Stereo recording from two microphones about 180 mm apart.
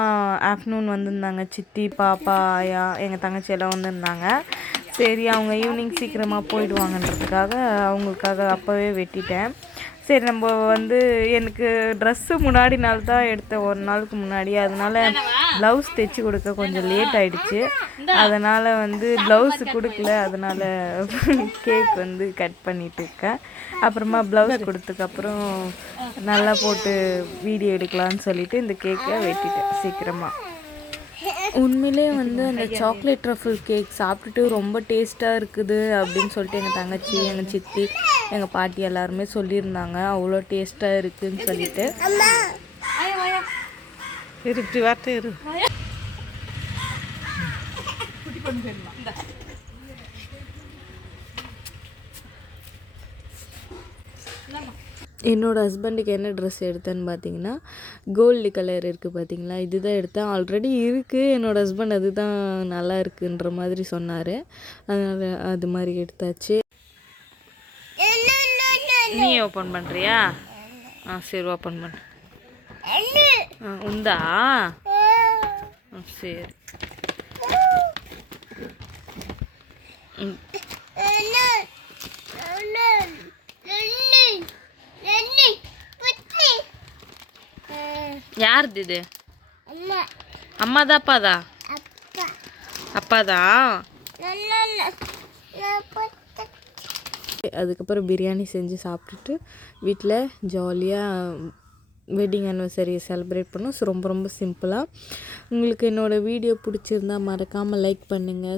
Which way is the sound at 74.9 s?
75° right (ahead or behind).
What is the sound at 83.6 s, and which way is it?
Babbling, 75° right (ahead or behind).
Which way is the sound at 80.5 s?
75° right (ahead or behind).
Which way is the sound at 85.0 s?
70° right (ahead or behind).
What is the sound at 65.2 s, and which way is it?
Speech, 5° left (ahead or behind).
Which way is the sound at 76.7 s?
65° right (ahead or behind).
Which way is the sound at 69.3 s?
10° right (ahead or behind).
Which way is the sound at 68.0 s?
80° right.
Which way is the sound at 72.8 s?
55° right (ahead or behind).